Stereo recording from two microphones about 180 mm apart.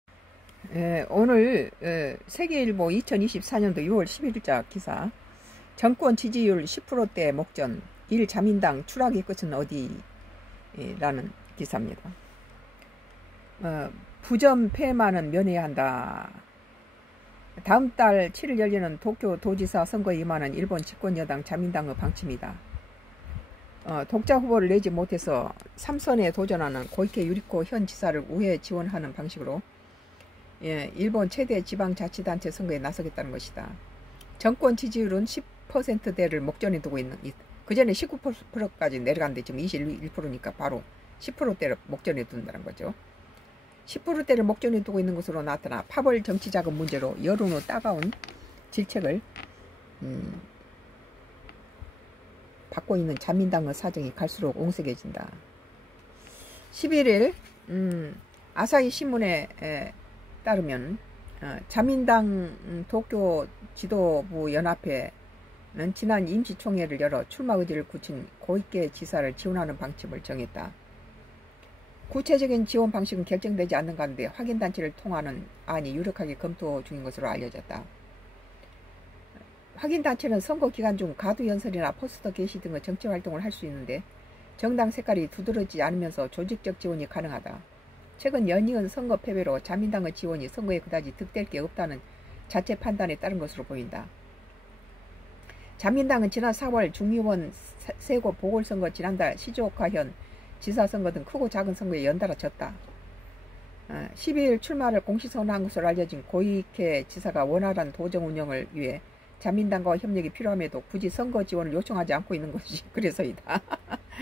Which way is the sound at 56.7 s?
Centre (ahead or behind).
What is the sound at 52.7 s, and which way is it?
Speech, 15° right (ahead or behind).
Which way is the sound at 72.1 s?
5° right (ahead or behind).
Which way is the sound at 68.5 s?
10° right (ahead or behind).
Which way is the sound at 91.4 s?
10° right (ahead or behind).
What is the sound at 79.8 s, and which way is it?
Speech, 5° right (ahead or behind).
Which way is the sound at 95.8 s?
5° right (ahead or behind).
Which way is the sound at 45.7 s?
Centre (ahead or behind).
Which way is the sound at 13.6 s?
10° right (ahead or behind).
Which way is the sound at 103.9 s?
5° right (ahead or behind).